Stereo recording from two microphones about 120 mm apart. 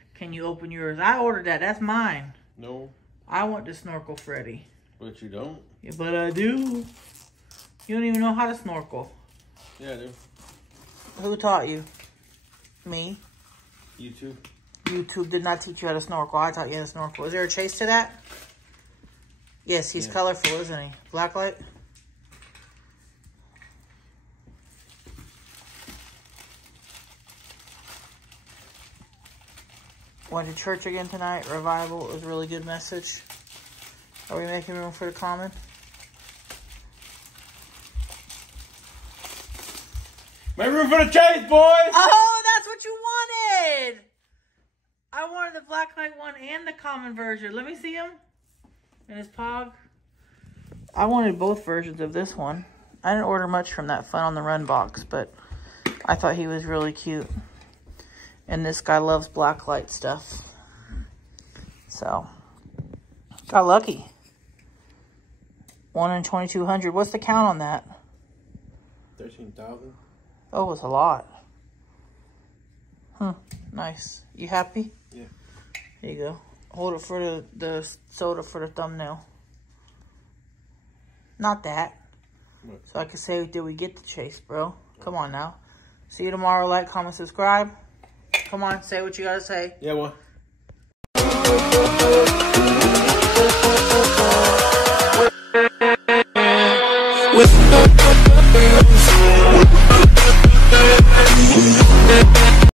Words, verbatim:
Can you open yours? I ordered that. That's mine. No. I want to snorkel Freddy. But you don't? Yeah, but I do. You don't even know how to snorkel. Yeah, I do. Who taught you? Me? YouTube. YouTube did not teach you how to snorkel. I taught you how to snorkel. Is there a chase to that? Yes, he's yeah. colorful, isn't he? Black light? Went to church again tonight. Revival. It was a really good message. Are we making room for the common? Make room for the chase, boys! Oh, that's what you wanted! I wanted the Black Knight one and the common version. Let me see him. And his pog. I wanted both versions of this one. I didn't order much from that Fun on the Run box, but I thought he was really cute. And this guy loves blacklight stuff. So, got lucky. one in twenty-two hundred. What's the count on that? thirteen thousand. Oh, it's a lot. Hmm, nice. You happy? Yeah. Here you go. Hold it for the, the soda for the thumbnail. Not that. What? So I can say, did we get the chase, bro? Come on now. See you tomorrow. Like, comment, subscribe. Come on, say what you gotta say. Yeah, what? With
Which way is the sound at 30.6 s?
20° left (ahead or behind).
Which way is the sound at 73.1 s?
20° left (ahead or behind).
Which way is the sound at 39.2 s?
5° left (ahead or behind).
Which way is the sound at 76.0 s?
20° left (ahead or behind).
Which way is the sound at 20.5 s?
25° left (ahead or behind).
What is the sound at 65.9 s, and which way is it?
Speech, 20° left (ahead or behind).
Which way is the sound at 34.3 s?
25° left (ahead or behind).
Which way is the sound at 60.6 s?
15° right (ahead or behind).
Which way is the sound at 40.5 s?
5° left (ahead or behind).